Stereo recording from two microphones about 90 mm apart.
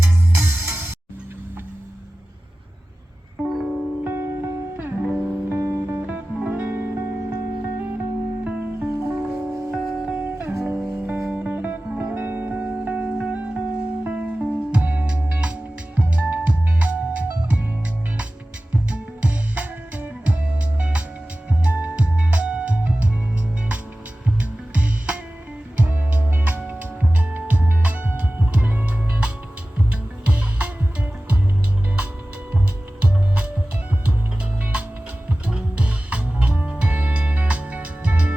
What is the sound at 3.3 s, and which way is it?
Music, 5° right (ahead or behind).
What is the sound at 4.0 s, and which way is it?
Music, 25° right (ahead or behind).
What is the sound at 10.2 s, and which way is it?
Music, 25° right (ahead or behind).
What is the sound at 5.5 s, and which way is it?
Music, 20° right (ahead or behind).